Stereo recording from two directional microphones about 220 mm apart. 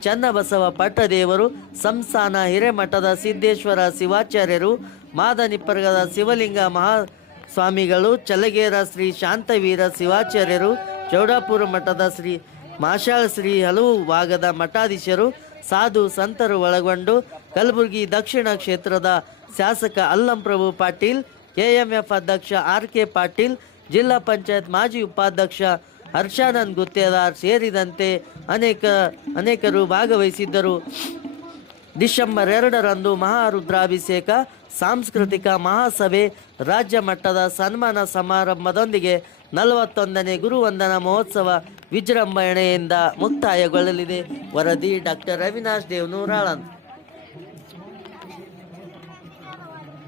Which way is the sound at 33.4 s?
45° left (ahead or behind).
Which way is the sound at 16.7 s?
45° left (ahead or behind).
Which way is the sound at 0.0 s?
50° left (ahead or behind).